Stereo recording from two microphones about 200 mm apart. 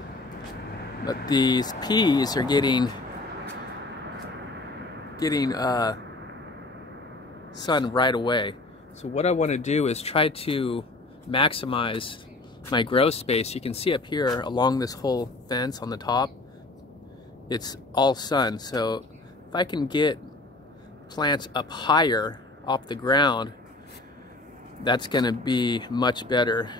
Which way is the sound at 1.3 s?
20° left (ahead or behind).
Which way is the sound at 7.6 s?
20° left (ahead or behind).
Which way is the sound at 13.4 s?
30° left (ahead or behind).